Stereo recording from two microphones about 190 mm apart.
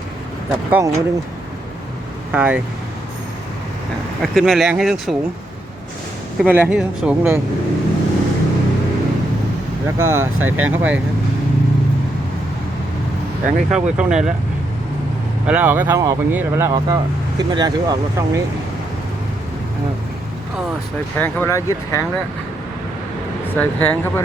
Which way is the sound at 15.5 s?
5° right (ahead or behind).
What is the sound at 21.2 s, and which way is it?
Speech, 10° left (ahead or behind).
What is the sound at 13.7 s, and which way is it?
Speech, 5° right (ahead or behind).